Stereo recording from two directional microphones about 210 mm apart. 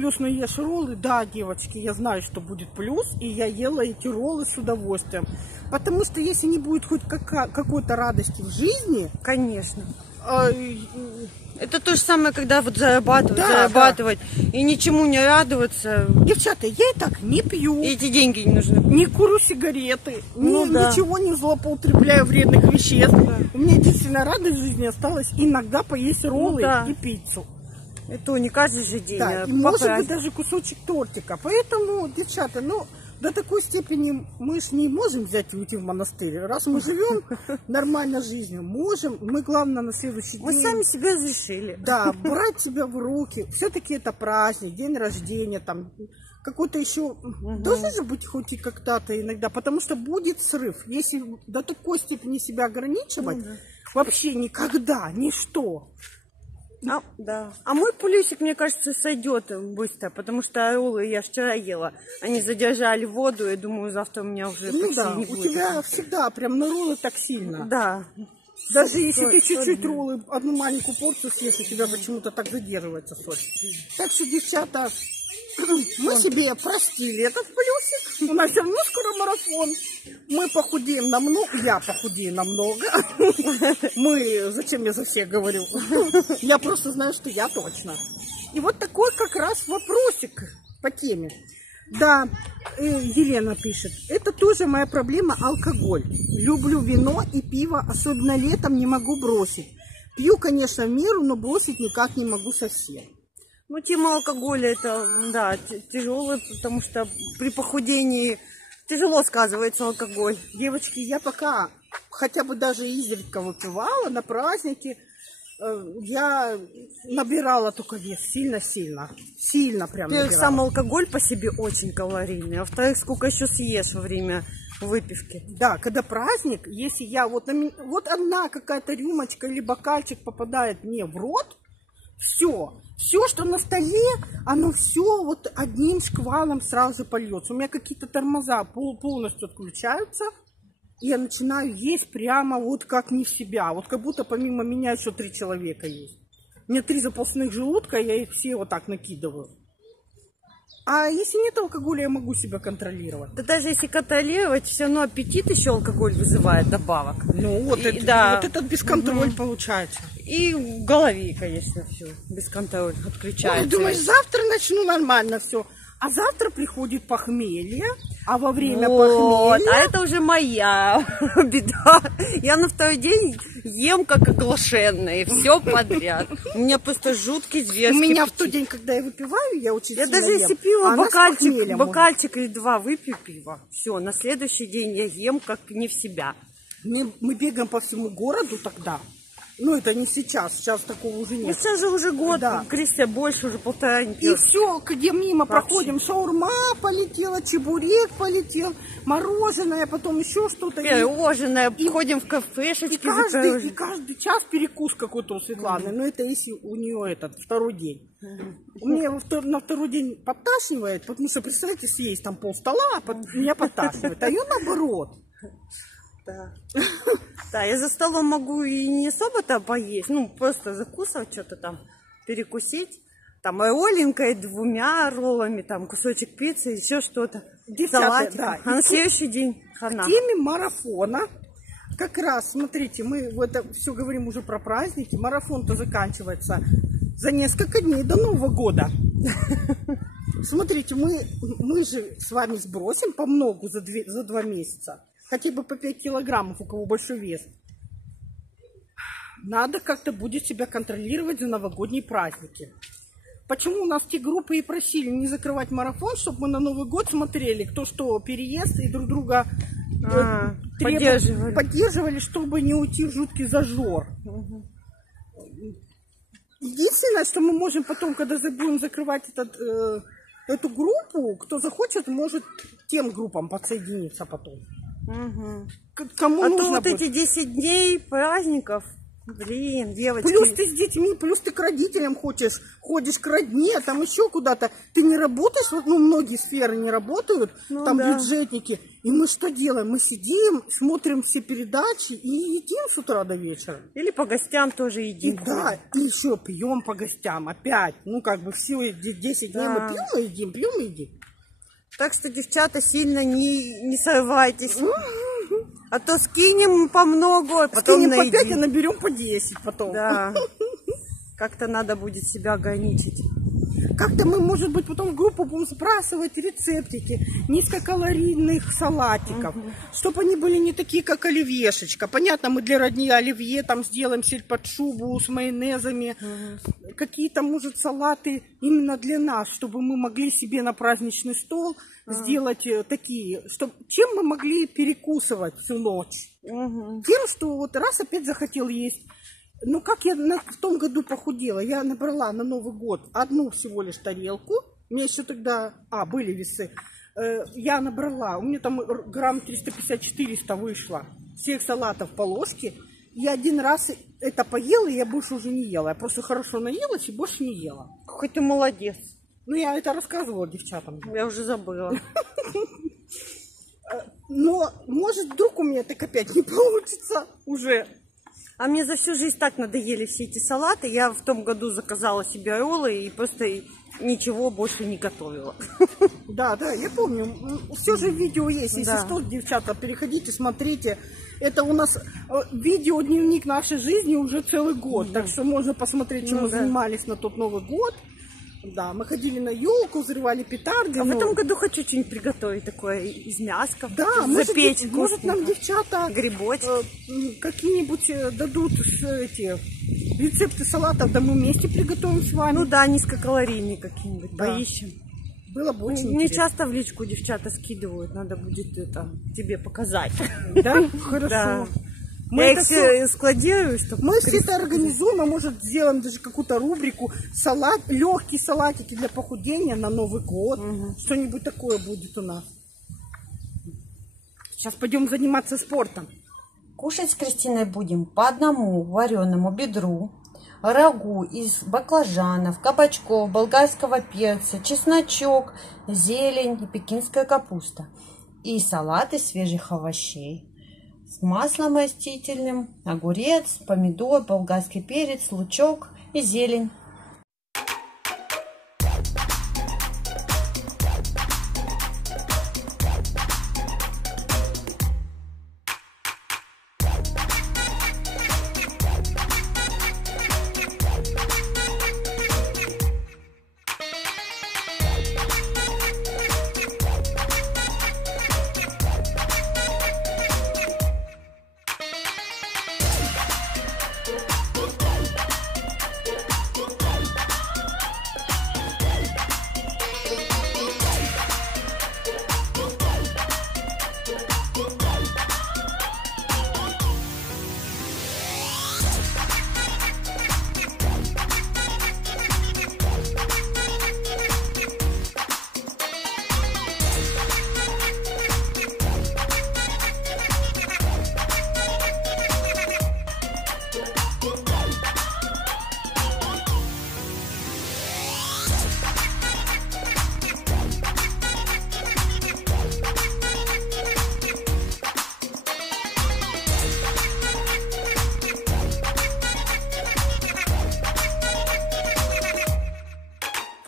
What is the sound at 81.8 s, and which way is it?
Speech, 40° right (ahead or behind).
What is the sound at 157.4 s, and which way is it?
A woman's voice, 15° right (ahead or behind).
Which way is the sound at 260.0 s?
10° left (ahead or behind).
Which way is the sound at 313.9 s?
15° right (ahead or behind).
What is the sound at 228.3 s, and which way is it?
Speech, 10° right (ahead or behind).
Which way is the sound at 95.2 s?
10° right (ahead or behind).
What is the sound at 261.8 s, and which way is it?
Speech, 10° right (ahead or behind).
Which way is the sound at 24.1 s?
10° right (ahead or behind).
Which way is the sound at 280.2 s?
10° right (ahead or behind).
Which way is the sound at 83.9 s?
15° right (ahead or behind).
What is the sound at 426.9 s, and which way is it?
A woman's voice, centre (ahead or behind).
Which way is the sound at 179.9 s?
15° left (ahead or behind).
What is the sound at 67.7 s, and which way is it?
Speech, 10° left (ahead or behind).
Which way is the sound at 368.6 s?
10° left (ahead or behind).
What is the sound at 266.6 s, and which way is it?
Speech, 15° right (ahead or behind).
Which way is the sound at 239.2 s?
15° left (ahead or behind).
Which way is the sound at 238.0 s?
10° right (ahead or behind).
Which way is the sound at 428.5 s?
5° right (ahead or behind).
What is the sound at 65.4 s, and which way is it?
Speech, 15° right (ahead or behind).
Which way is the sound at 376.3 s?
20° right (ahead or behind).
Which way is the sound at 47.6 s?
15° right (ahead or behind).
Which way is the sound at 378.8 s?
15° left (ahead or behind).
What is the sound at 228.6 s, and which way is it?
Speech, 10° left (ahead or behind).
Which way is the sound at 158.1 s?
5° left (ahead or behind).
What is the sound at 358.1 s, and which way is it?
Speech, 5° left (ahead or behind).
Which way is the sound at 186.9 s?
15° right (ahead or behind).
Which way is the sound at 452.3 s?
Centre (ahead or behind).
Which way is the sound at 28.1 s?
15° left (ahead or behind).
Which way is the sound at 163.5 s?
20° right (ahead or behind).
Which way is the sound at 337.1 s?
15° right (ahead or behind).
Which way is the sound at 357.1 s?
5° right (ahead or behind).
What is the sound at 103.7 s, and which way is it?
Speech, 10° left (ahead or behind).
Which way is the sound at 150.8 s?
15° right (ahead or behind).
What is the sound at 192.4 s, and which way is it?
Speech, 15° right (ahead or behind).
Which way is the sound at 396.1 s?
10° left (ahead or behind).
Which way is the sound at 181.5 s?
15° right (ahead or behind).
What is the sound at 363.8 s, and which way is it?
Speech, 15° right (ahead or behind).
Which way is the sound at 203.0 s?
10° right (ahead or behind).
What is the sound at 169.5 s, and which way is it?
Speech, 10° left (ahead or behind).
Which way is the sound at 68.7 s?
10° right (ahead or behind).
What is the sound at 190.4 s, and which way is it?
Speech, 15° right (ahead or behind).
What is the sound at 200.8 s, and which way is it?
Speech, 5° left (ahead or behind).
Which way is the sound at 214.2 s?
15° right (ahead or behind).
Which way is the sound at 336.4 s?
10° left (ahead or behind).